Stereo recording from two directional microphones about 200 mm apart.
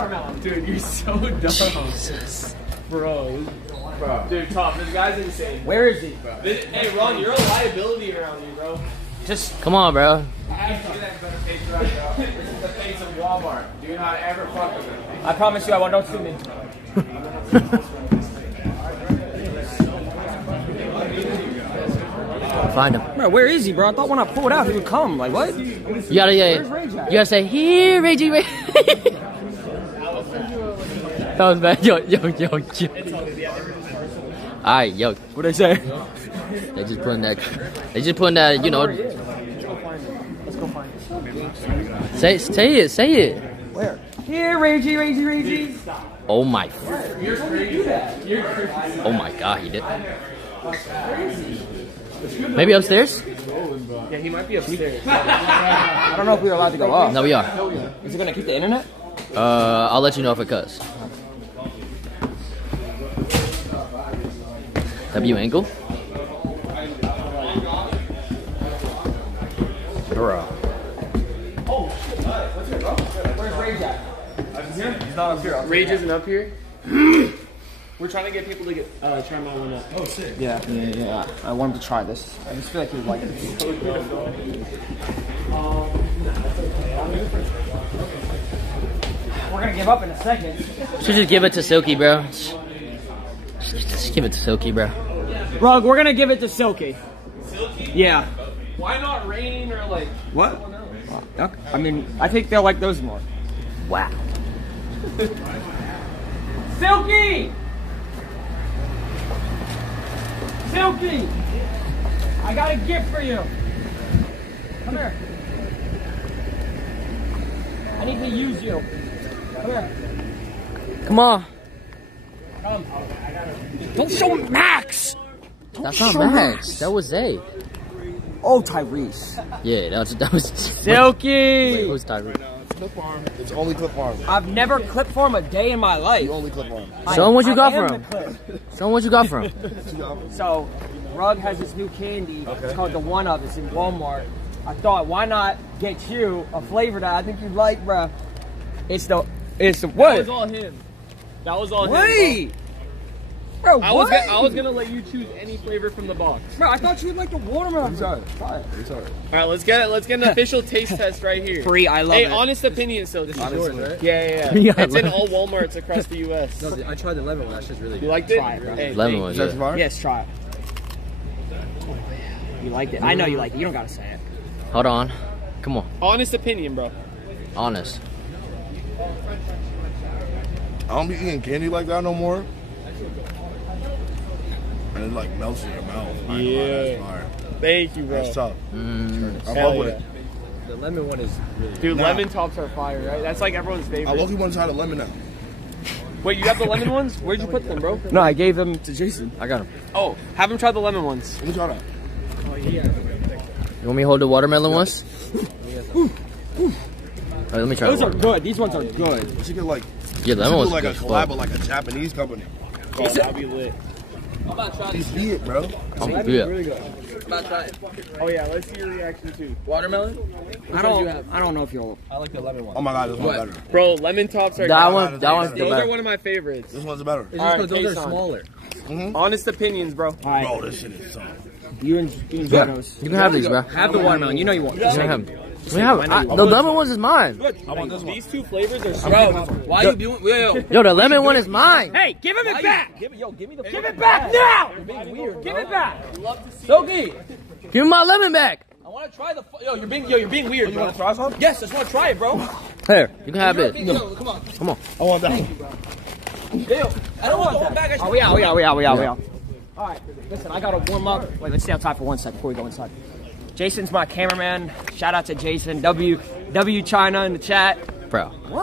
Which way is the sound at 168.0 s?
45° right (ahead or behind).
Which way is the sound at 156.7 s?
65° left (ahead or behind).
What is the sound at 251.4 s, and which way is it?
A man's voice, 50° right (ahead or behind).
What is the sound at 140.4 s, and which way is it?
Speech, 10° left (ahead or behind).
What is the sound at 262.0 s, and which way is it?
Speech, 20° left (ahead or behind).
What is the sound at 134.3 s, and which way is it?
Speech, 10° left (ahead or behind).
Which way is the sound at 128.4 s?
15° left (ahead or behind).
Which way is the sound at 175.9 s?
40° right (ahead or behind).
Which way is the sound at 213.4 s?
45° right (ahead or behind).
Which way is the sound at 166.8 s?
55° right (ahead or behind).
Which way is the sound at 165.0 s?
50° right (ahead or behind).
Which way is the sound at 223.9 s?
45° right (ahead or behind).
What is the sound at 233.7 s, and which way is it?
A man's voice, 60° left (ahead or behind).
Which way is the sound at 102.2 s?
10° left (ahead or behind).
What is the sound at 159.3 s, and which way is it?
Speech, 55° right (ahead or behind).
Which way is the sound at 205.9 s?
45° left (ahead or behind).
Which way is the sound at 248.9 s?
30° right (ahead or behind).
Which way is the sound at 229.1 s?
15° right (ahead or behind).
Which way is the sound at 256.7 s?
20° right (ahead or behind).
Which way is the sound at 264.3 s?
Centre (ahead or behind).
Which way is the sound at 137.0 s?
15° left (ahead or behind).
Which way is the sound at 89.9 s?
10° left (ahead or behind).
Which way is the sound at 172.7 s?
45° left (ahead or behind).